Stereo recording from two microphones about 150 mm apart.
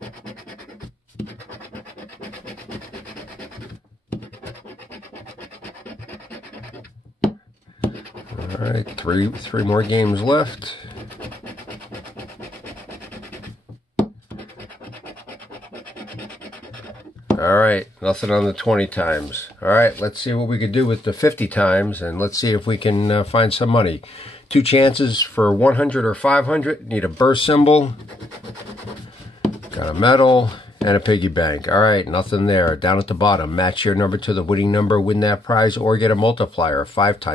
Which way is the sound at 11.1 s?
10° left (ahead or behind).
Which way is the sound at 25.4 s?
10° left (ahead or behind).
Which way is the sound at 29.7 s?
30° left (ahead or behind).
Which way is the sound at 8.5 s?
30° left (ahead or behind).